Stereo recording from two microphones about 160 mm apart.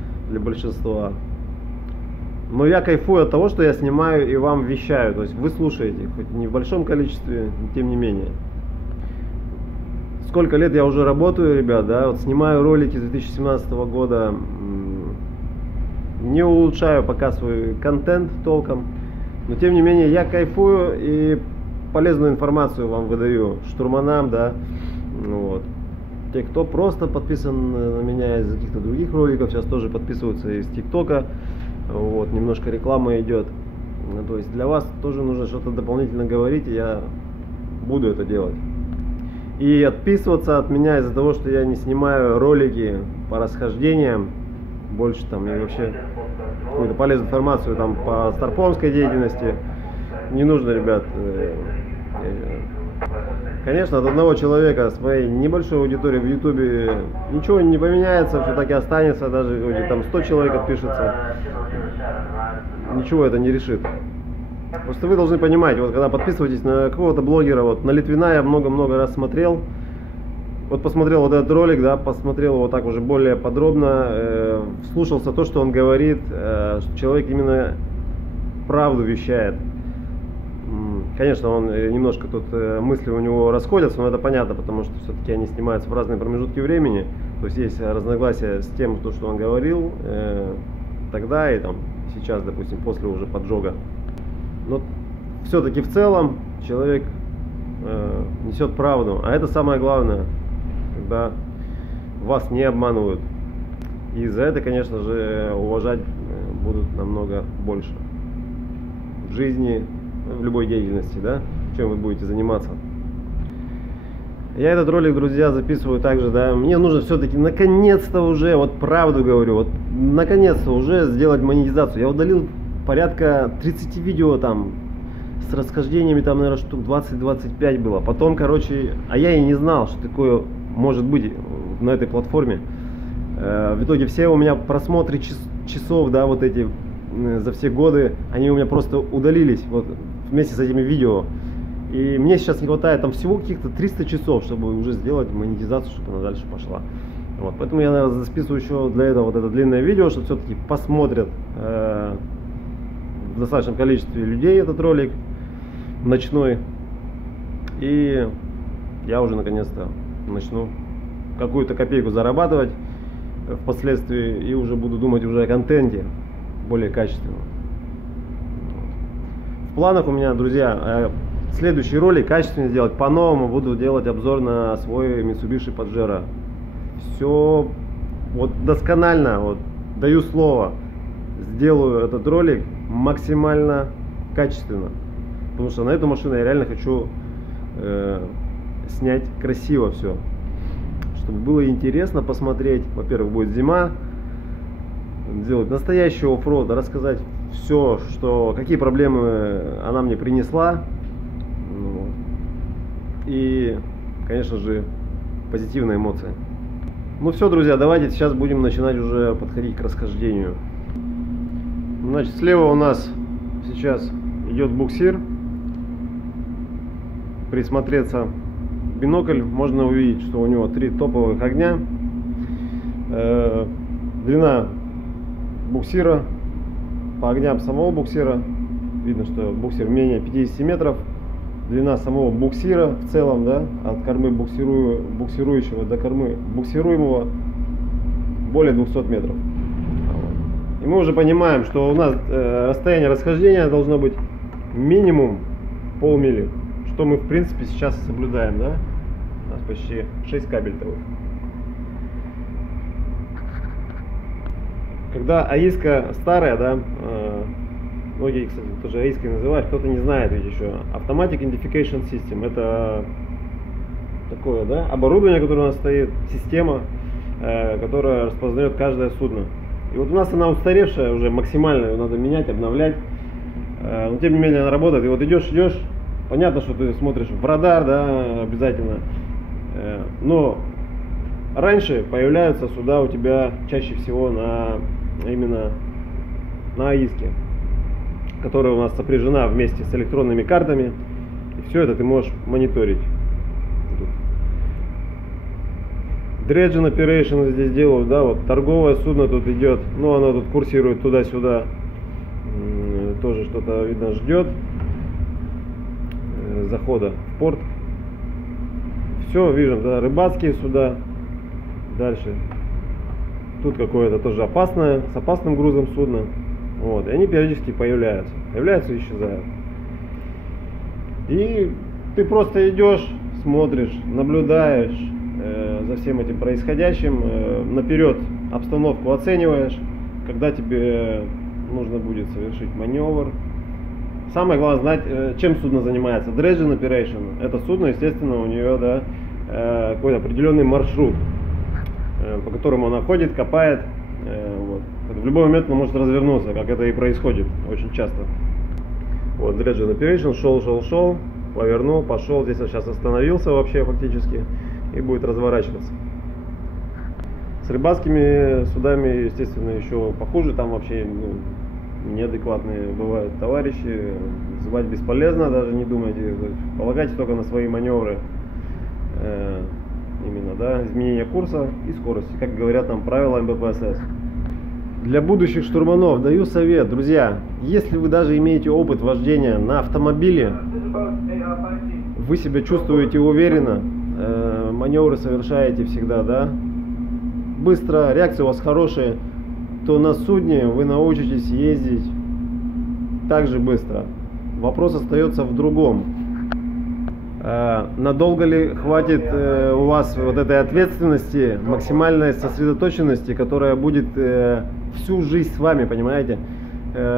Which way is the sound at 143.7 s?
20° right (ahead or behind).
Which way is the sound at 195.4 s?
15° right (ahead or behind).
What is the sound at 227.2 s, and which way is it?
Speech, 15° right (ahead or behind).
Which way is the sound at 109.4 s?
20° right (ahead or behind).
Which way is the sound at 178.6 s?
10° right (ahead or behind).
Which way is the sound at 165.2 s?
15° right (ahead or behind).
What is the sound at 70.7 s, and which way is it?
Speech, 15° right (ahead or behind).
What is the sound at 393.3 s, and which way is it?
Speech, 20° right (ahead or behind).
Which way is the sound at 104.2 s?
10° right (ahead or behind).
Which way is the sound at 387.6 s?
20° right (ahead or behind).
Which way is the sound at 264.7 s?
20° left (ahead or behind).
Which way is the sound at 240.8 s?
10° right (ahead or behind).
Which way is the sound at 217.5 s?
5° right (ahead or behind).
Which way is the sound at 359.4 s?
20° left (ahead or behind).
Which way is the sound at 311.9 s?
10° left (ahead or behind).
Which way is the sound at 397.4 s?
10° right (ahead or behind).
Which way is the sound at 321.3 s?
25° left (ahead or behind).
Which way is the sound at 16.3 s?
5° right (ahead or behind).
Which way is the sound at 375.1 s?
5° right (ahead or behind).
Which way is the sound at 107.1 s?
15° right (ahead or behind).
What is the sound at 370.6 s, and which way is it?
A man's voice, 15° left (ahead or behind).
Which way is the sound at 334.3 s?
5° left (ahead or behind).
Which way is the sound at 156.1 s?
5° right (ahead or behind).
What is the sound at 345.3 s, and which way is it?
A man's voice, 5° left (ahead or behind).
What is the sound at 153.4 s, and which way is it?
A man's voice, 15° right (ahead or behind).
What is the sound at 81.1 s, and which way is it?
Speech, 15° right (ahead or behind).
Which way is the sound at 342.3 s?
5° left (ahead or behind).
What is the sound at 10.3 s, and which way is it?
A man's voice, 10° right (ahead or behind).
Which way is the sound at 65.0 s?
10° right (ahead or behind).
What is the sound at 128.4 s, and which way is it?
Speech, 30° right (ahead or behind).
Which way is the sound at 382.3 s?
10° right (ahead or behind).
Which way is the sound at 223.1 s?
10° right (ahead or behind).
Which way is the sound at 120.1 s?
20° right (ahead or behind).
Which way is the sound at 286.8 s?
10° left (ahead or behind).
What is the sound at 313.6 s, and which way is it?
A man's voice, 10° left (ahead or behind).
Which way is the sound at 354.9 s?
15° left (ahead or behind).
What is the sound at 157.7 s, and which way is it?
A man's voice, 10° right (ahead or behind).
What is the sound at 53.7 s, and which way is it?
Speech, 20° right (ahead or behind).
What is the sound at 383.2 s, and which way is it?
Speech, 15° right (ahead or behind).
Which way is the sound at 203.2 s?
15° right (ahead or behind).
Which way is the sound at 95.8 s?
15° right (ahead or behind).